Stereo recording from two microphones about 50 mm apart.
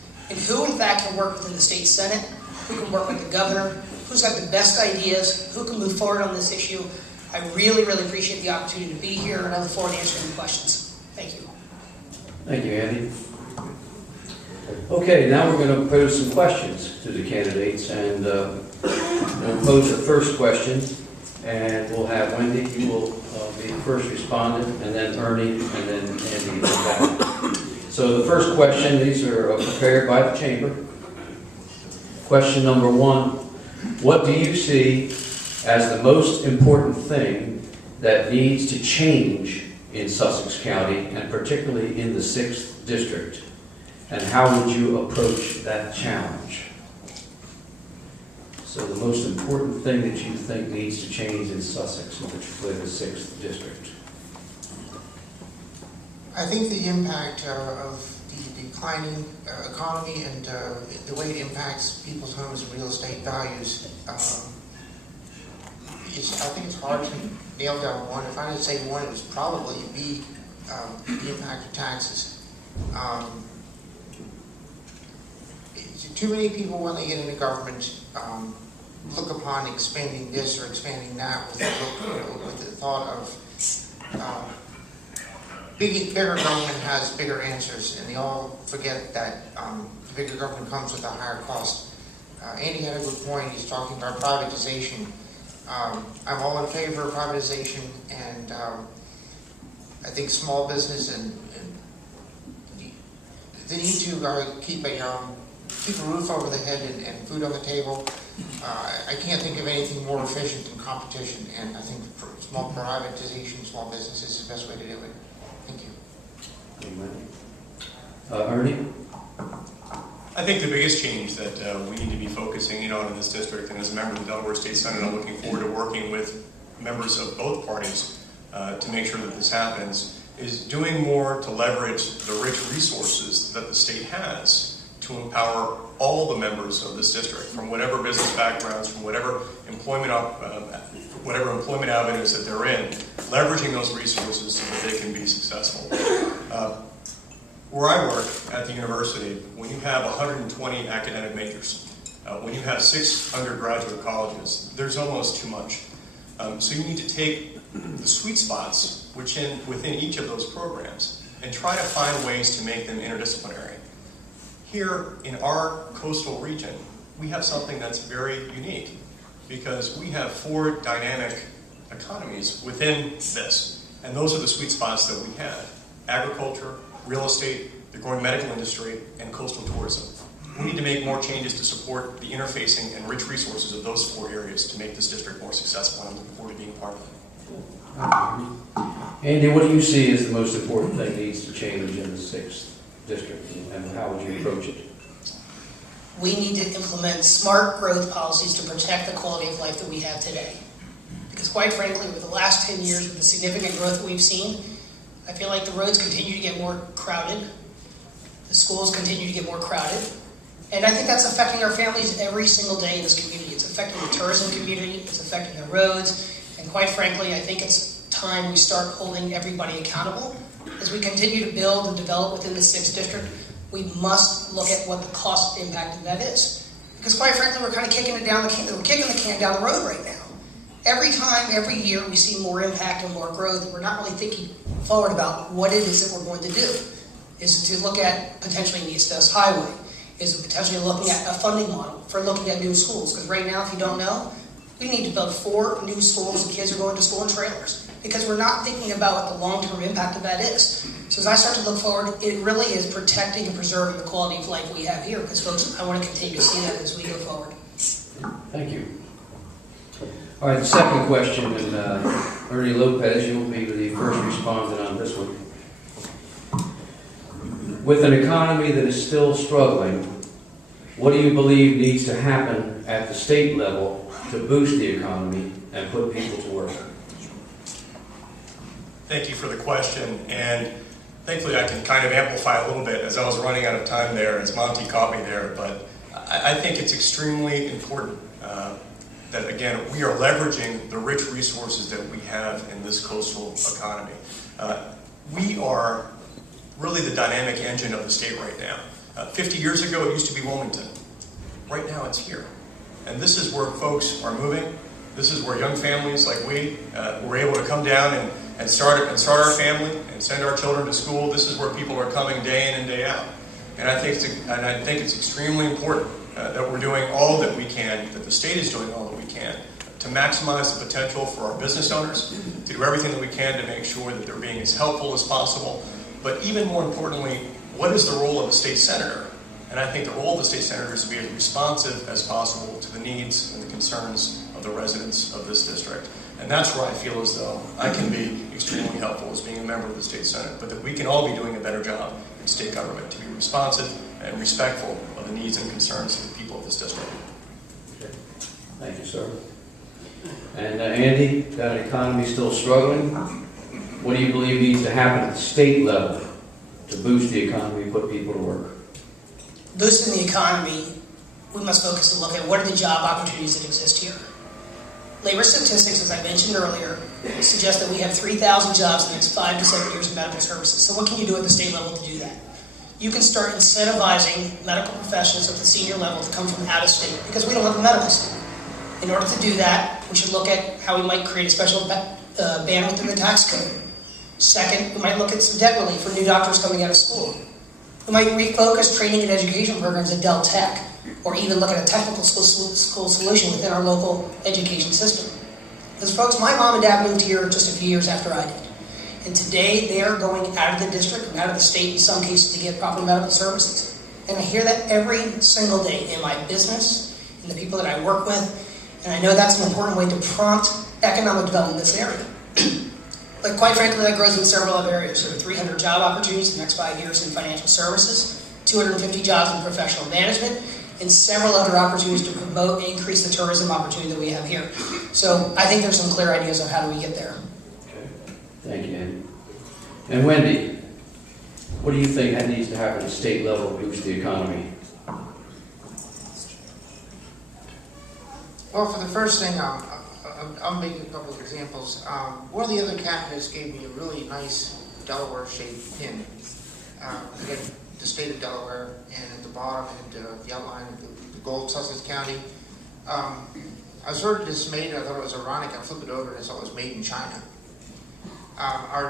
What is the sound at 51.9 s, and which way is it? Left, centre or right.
Speech, centre.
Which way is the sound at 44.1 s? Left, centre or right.
Left.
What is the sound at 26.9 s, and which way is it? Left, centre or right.
Cough, left.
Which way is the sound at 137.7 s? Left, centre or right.
Right.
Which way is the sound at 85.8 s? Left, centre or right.
Right.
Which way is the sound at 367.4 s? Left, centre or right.
Right.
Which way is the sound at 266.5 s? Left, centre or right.
Right.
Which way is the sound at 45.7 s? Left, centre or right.
Centre.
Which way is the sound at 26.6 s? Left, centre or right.
Left.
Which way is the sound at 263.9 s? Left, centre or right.
Right.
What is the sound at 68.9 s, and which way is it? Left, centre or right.
A man's voice, right.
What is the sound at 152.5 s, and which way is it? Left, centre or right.
A man's voice, right.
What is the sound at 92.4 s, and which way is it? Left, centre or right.
Speech, right.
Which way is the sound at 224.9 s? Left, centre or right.
Right.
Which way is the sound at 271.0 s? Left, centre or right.
Centre.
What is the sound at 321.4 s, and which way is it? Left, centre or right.
A man's voice, right.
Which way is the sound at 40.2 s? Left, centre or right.
Centre.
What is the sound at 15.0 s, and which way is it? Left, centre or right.
Speech, centre.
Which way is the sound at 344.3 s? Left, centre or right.
Right.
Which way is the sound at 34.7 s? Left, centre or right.
Centre.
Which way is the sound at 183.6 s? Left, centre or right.
Right.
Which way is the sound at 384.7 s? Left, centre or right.
Right.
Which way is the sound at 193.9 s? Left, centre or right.
Centre.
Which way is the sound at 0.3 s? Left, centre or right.
Right.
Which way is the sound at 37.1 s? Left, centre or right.
Centre.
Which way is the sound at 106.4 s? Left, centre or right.
Right.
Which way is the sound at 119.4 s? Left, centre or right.
Centre.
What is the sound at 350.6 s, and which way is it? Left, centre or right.
A man's voice, centre.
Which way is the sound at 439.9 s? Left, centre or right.
Right.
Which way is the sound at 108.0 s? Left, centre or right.
Left.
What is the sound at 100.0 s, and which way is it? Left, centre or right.
Speech, right.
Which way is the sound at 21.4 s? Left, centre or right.
Centre.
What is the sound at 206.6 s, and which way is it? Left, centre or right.
A woman's voice, right.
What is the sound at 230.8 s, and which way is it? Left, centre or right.
A man's voice, right.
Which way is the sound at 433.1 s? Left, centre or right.
Right.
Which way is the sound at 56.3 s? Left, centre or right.
Right.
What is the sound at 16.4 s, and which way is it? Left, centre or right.
A man's voice, centre.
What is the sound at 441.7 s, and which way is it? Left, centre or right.
A man's voice, right.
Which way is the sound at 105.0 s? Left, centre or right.
Centre.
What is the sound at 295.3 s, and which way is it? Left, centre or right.
Speech, right.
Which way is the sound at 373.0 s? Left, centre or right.
Right.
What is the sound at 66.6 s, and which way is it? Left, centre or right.
A woman's voice, right.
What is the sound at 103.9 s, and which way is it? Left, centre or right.
Speech, right.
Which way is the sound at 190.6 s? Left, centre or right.
Centre.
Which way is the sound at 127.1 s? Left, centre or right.
Right.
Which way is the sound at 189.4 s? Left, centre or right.
Centre.